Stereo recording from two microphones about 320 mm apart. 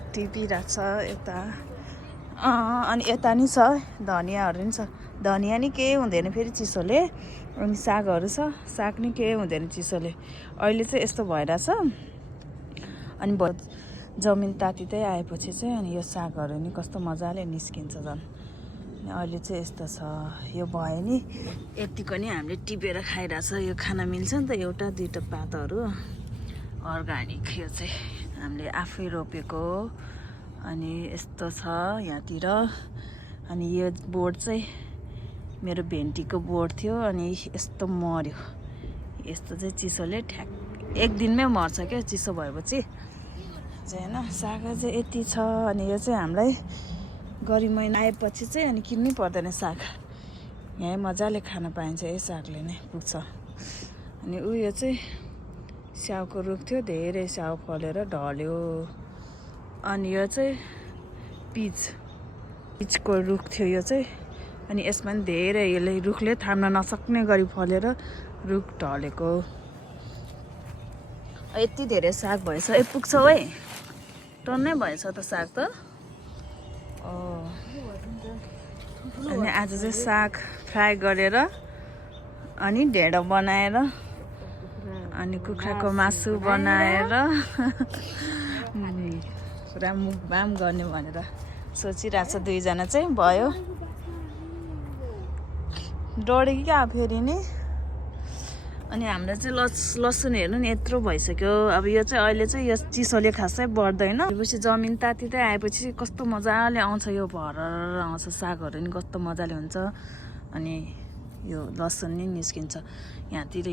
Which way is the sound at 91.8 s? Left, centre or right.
Centre.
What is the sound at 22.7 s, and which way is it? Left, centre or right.
Speech, centre.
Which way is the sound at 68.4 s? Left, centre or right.
Centre.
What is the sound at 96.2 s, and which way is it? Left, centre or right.
A woman's voice, centre.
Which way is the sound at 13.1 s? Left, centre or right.
Centre.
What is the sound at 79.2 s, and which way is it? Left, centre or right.
A woman's voice, centre.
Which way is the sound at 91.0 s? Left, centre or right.
Centre.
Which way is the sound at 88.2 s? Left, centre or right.
Centre.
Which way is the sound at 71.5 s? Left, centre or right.
Centre.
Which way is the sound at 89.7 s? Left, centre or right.
Centre.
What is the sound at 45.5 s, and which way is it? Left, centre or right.
A woman's voice, centre.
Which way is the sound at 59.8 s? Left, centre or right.
Centre.